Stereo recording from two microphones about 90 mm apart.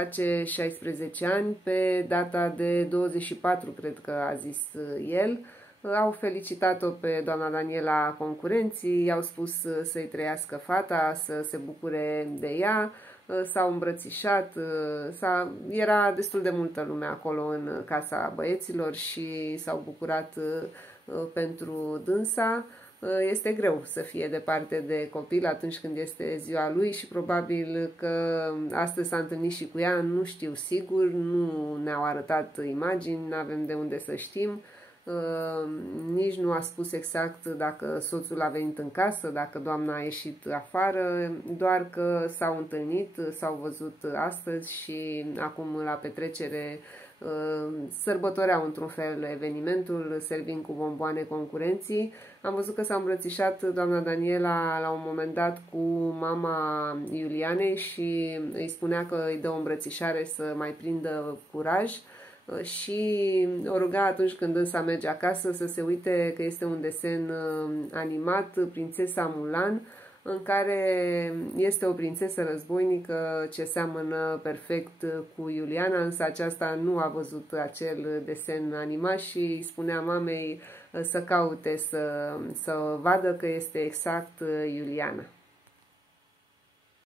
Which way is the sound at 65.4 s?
20° left (ahead or behind).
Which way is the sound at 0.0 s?
20° left (ahead or behind).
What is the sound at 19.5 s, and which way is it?
Speech, 10° left (ahead or behind).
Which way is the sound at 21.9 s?
20° left (ahead or behind).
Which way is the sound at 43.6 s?
25° left (ahead or behind).